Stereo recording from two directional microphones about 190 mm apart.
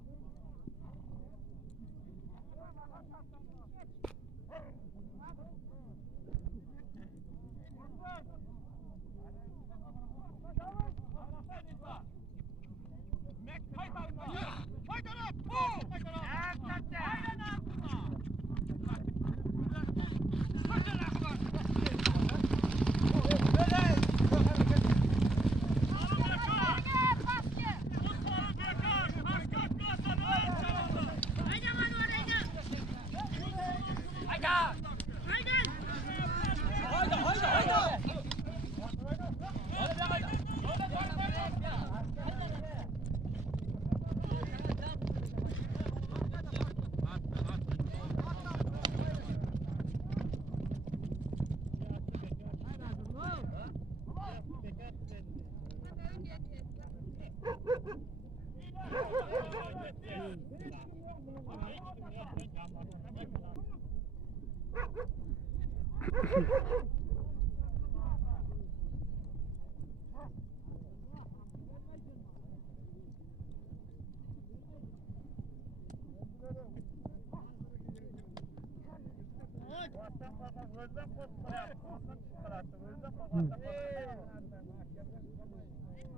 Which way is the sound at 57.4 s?
25° right (ahead or behind).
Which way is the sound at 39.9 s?
15° right (ahead or behind).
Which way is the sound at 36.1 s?
50° left (ahead or behind).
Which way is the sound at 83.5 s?
5° right (ahead or behind).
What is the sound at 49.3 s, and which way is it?
Clip-clop, 45° right (ahead or behind).